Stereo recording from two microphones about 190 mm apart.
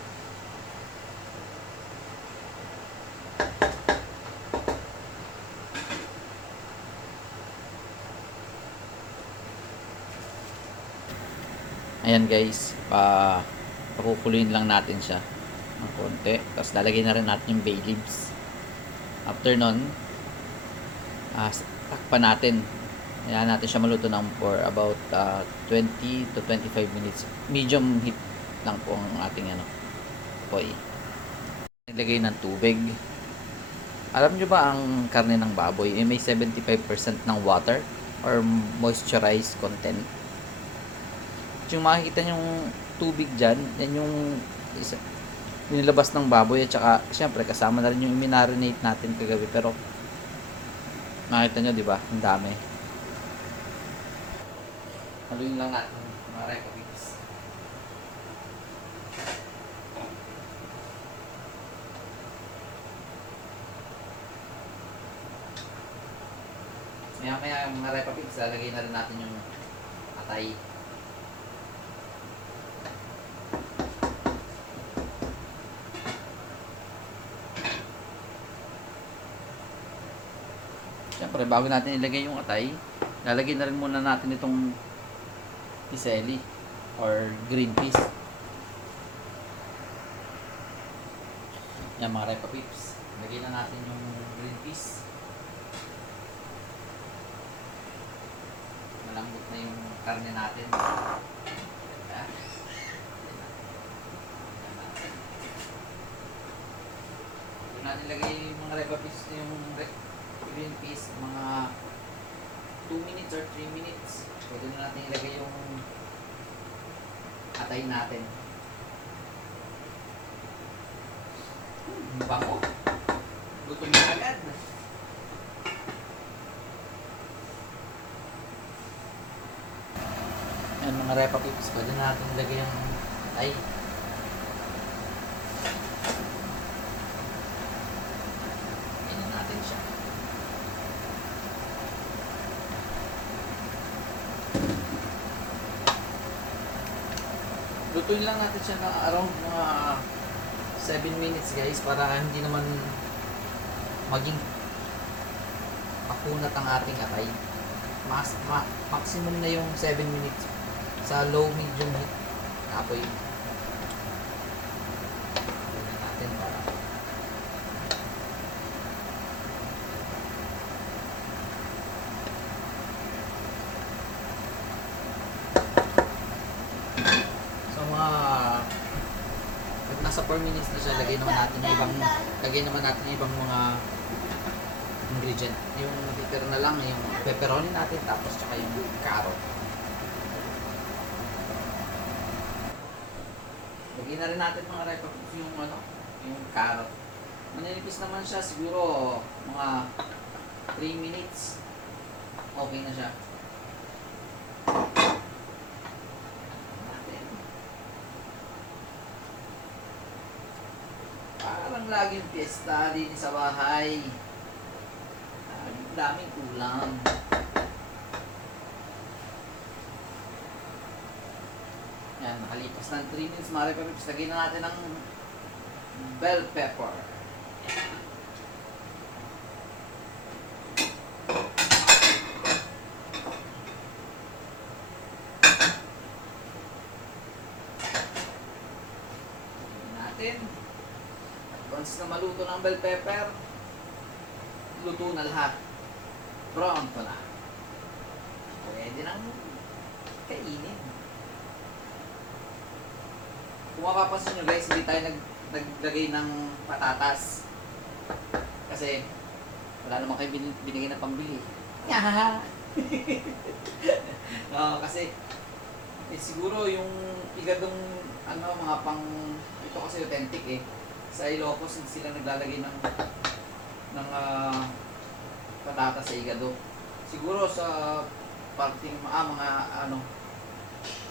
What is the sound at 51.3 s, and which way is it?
A man's voice, 20° left (ahead or behind).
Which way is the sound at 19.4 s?
30° left (ahead or behind).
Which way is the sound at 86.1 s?
30° right (ahead or behind).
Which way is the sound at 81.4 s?
25° right (ahead or behind).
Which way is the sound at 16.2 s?
30° left (ahead or behind).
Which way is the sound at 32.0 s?
10° left (ahead or behind).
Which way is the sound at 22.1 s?
30° left (ahead or behind).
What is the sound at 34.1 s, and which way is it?
Speech, 15° left (ahead or behind).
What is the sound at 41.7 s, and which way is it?
Speech, 15° left (ahead or behind).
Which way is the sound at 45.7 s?
15° left (ahead or behind).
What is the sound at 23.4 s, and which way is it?
Speech, 25° left (ahead or behind).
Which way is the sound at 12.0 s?
25° left (ahead or behind).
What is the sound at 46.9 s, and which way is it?
A man's voice, 15° left (ahead or behind).